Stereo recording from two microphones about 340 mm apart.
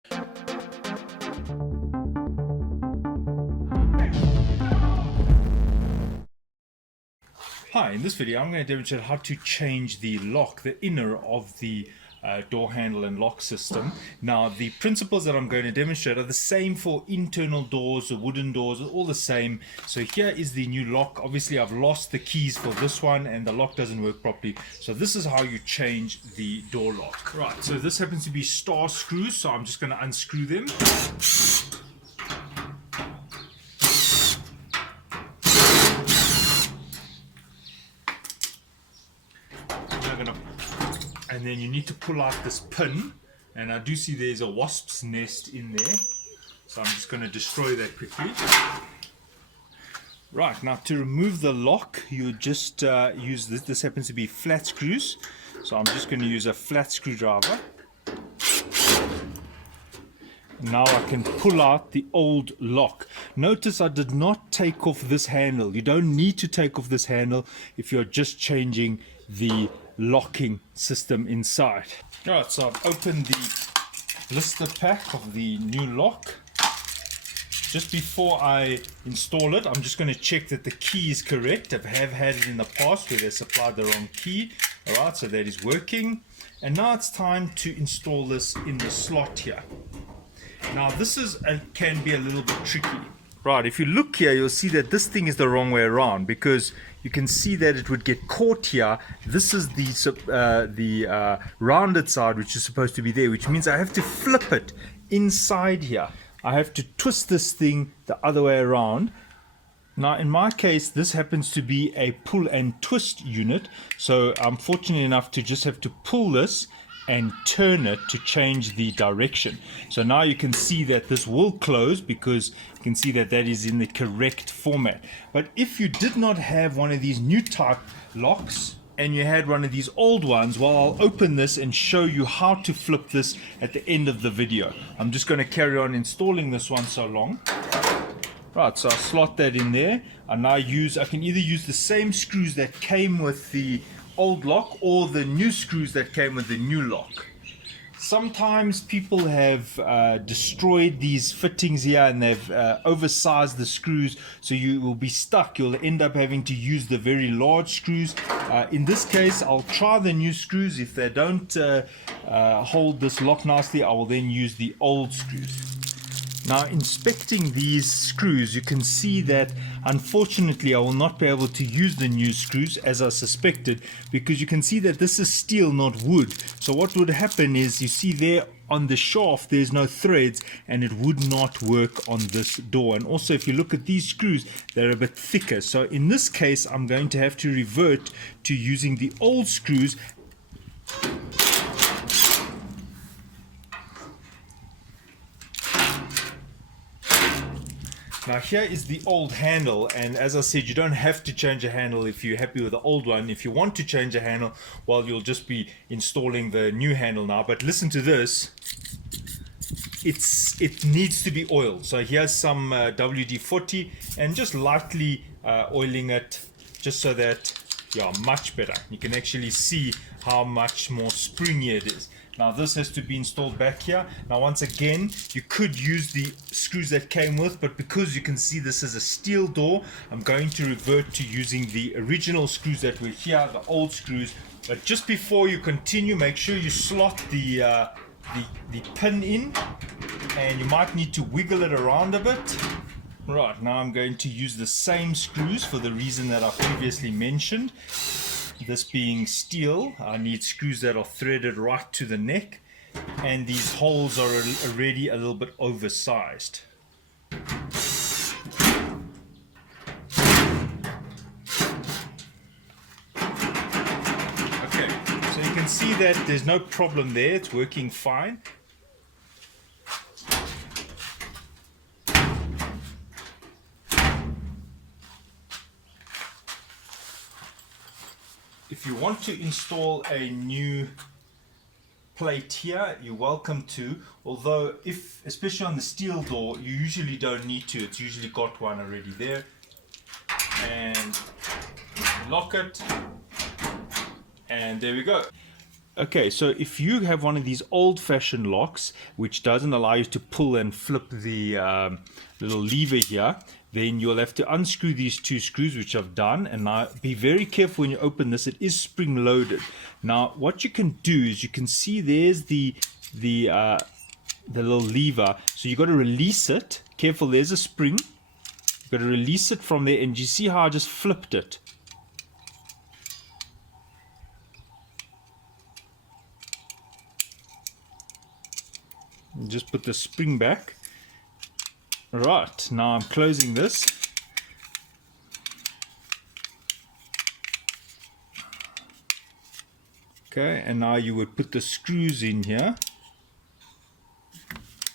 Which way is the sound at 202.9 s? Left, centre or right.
Right.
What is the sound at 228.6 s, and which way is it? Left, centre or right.
Speech, right.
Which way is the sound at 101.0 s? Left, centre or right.
Centre.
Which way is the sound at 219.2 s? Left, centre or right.
Right.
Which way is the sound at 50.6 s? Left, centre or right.
Right.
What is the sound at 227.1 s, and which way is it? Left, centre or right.
Speech, right.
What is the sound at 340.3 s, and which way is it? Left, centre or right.
Speech, right.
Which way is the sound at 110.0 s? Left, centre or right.
Centre.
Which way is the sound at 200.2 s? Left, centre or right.
Right.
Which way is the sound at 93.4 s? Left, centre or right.
Centre.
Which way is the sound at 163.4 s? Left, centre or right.
Right.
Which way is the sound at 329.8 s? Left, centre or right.
Right.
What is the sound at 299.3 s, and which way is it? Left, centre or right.
Speech, centre.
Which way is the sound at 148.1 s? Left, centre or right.
Right.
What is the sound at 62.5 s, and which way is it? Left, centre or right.
Speech, centre.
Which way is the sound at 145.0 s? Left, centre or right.
Centre.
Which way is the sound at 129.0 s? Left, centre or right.
Centre.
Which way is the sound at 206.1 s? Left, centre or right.
Right.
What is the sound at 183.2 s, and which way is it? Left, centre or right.
Speech, right.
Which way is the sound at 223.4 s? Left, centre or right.
Right.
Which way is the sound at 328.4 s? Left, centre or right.
Centre.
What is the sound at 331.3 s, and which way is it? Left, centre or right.
Camera, centre.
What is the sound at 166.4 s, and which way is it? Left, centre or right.
Speech, centre.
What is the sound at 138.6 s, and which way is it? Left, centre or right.
Speech, centre.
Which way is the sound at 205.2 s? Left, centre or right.
Right.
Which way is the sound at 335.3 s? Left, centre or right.
Centre.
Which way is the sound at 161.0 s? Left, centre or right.
Centre.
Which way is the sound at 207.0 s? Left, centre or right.
Right.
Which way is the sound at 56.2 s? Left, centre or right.
Centre.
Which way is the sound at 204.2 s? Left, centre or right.
Right.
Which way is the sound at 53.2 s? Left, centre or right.
Centre.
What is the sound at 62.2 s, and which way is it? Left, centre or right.
Speech, right.